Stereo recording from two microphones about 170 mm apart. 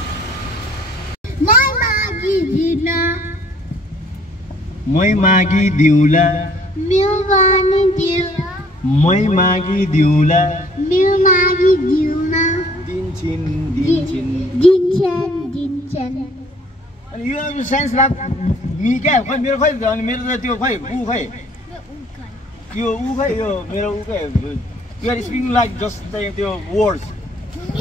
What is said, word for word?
मै मागी दिउला मेरो बानी दिउला मै मागी दिउला मेरो मागी दिउला दिन्छिन दिन्छिन दिन्छन् दिन्छन् अनि यो साइन्स ल्याब मी क्या खै मेरो खै अनि मेरो त त्यो खै उ खै त्यो उ खै यो मेरो उ खै you are speaking like just त्यो वर्ड्स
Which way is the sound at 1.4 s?
55° left (ahead or behind).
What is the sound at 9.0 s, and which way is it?
Mantra, 45° left (ahead or behind).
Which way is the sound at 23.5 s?
45° left (ahead or behind).